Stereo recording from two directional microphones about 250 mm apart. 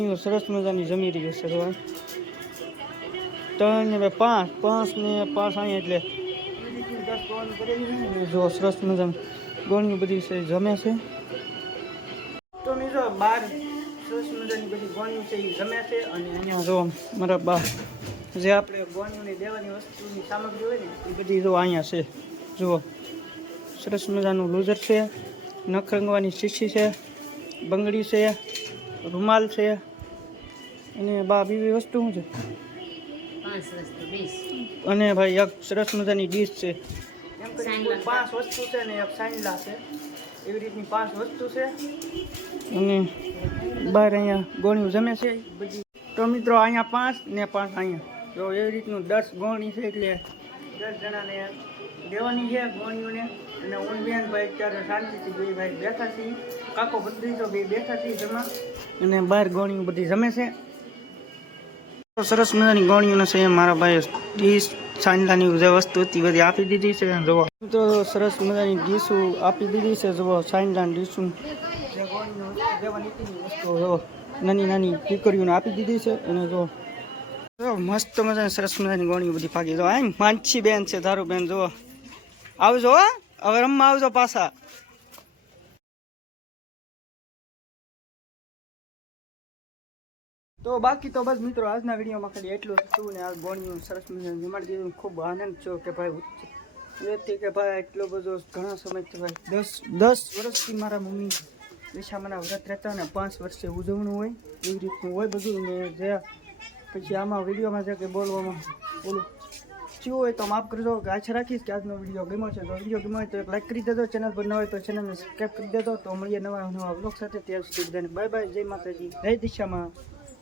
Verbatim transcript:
સરસ મજાની જમી રહ્યો છે રોવા ત્રણ ને પાંચ પાંચ ને પાંચ અહીંયા એટલે જો સરસ મજાનું ગોળની બધી છે જમે છે તો મિત્રો બાર સરસ મજાની બધી ગોળ્યું છે એ જમે છે અને અહીંયા જો મારા બા જે આપણે ગોળ્યુંની દેવાની વસ્તુની સામગ્રી હોય ને એ બધી જો અહીંયા છે જુઓ સરસ મજાનું લૂઝર છે નખ રંગવાની શીશી છે બંગડી છે રૂમાલ છે અને બા બીજી વસ્તુ શું છે અને ભાઈ એક સરસ મજાની ડીશ છે એમ કરીને પાંચ વસ્તુ છે ને એક સાંડલા છે એવી રીતની પાંચ વસ્તુ છે અને બહાર અહીંયા ગોળ્યું જમે છે બધી તો મિત્રો અહીંયા પાંચ ને પાંચ અહીંયા જો એવી રીતનું દસ ગોળણી છે એટલે દસ જણાને દેવાની છે ગોળીઓને અને હું બેન ભાઈ અત્યારે શાંતિથી બે ભાઈ બેઠા છીએ કાકો બધી તો બે બેઠા છીએ જમા અને બહાર ગોળીઓ બધી જમે છે સરસ મજાની ગોળીઓને છે મારા ભાઈ ડીશ સાંડલાની જે વસ્તુ હતી બધી આપી દીધી છે જોવો તો સરસ મજાની ડીશો આપી દીધી છે જોવો સાંડલાની ડીશું જે ગોળીઓ દેવાની વસ્તુ જો નાની નાની દીકરીઓને આપી દીધી છે અને જો મસ્ત મજાની સરસ મજાની ગોળીઓ બધી પાકી જો આમ માનસી બેન છે ધારું બેન જો આવજો હવે રમવા આવજો પાછા તો બાકી તો બસ મિત્રો આજના વિડીયોમાં ખાલી એટલું હતું ને આ ગોળીઓ સરસ મજાનું જમાડી દીધું ખૂબ આનંદ છો કે ભાઈ એથી કે ભાઈ એટલો બધો ઘણા સમયથી ભાઈ દસ દસ વર્ષથી મારા મમ્મી વિશામાના વ્રત રહેતા ને પાંચ વર્ષે ઉજવણું હોય એવી રીતનું હોય બધું ને જે પછી આમાં વિડીયોમાં છે કે બોલવામાં બોલું થયું હોય તો માફ કરજો કે આશા રાખીશ કે આજનો વિડીયો ગમ્યો છે તો વિડીયો ગમ્યો હોય તો એક લાઈક કરી દેજો ચેનલ પર ન હોય તો ચેનલને સબસ્ક્રાઈબ કરી દેજો તો મળીએ નવા નવા બ્લોગ સાથે ત્યાં સુધી બધાને બાય બાય જય માતાજી જય દિશામાં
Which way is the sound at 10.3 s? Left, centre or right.
Centre.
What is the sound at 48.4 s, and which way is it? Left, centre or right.
Music, centre.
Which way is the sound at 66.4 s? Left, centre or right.
Left.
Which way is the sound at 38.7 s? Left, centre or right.
Centre.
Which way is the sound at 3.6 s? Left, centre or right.
Centre.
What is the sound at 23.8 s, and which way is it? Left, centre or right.
Speech, centre.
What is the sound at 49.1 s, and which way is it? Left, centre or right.
Speech, centre.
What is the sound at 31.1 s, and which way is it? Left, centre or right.
Speech, centre.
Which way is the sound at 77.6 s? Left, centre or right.
Centre.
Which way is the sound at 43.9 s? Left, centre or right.
Centre.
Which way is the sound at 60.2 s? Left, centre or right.
Centre.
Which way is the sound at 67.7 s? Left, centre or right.
Centre.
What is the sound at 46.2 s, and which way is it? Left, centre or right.
Speech, centre.